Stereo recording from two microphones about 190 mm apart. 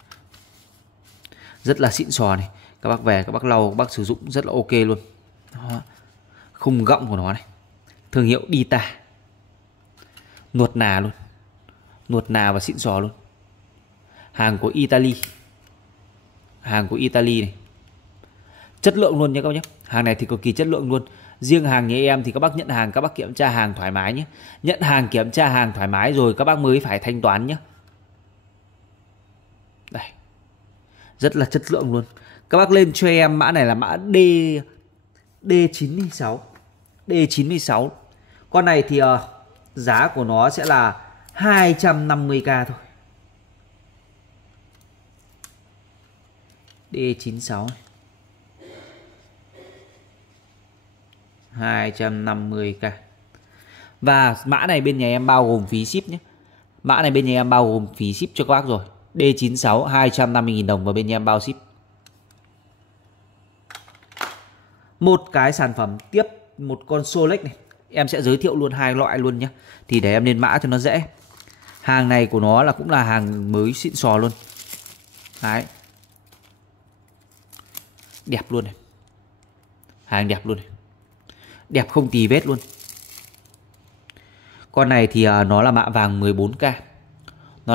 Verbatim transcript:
Rất là xịn sò này. Các bác về các bác lau, các bác sử dụng rất là ok luôn. Đó. Khung gọng của nó này, thương hiệu Dita, nuột nà luôn, nuột nà và xịn sò luôn. Hàng của Italy, hàng của Italy này, chất lượng luôn nha các bác nhé. Hàng này thì cực kỳ chất lượng luôn. Riêng hàng nhà em thì các bác nhận hàng, các bác kiểm tra hàng thoải mái nhé. Nhận hàng kiểm tra hàng thoải mái rồi các bác mới phải thanh toán nhé. Đây, rất là chất lượng luôn. Các bác lên cho em mã này là mã D D chín mươi sáu, D chín mươi sáu. Con này thì uh, giá của nó sẽ là hai trăm năm mươi k thôi. D chín mươi sáu này. hai trăm năm mươi k. Và mã này bên nhà em bao gồm phí ship nhé. Mã này bên nhà em bao gồm phí ship cho các bác rồi. D chín mươi sáu hai trăm năm mươi nghìn đồng và bên nhà em bao ship. Một cái sản phẩm tiếp, một con Solex này. Em sẽ giới thiệu luôn hai loại luôn nhé. Thì để em lên mã cho nó dễ. Hàng này của nó là cũng là hàng mới xịn sò luôn. Đấy. Đẹp luôn này. Hàng đẹp luôn này. Đẹp không tì vết luôn. Con này thì nó là mạ vàng mười bốn k.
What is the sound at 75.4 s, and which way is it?
Speech, 55° left (ahead or behind).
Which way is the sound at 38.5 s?
70° left (ahead or behind).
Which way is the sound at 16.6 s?
45° left (ahead or behind).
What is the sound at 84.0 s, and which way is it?
Speech, 60° left (ahead or behind).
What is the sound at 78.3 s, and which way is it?
Speech, 40° left (ahead or behind).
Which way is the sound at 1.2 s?
60° left (ahead or behind).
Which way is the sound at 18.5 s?
40° left (ahead or behind).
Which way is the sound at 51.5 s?
70° left (ahead or behind).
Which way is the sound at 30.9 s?
45° left (ahead or behind).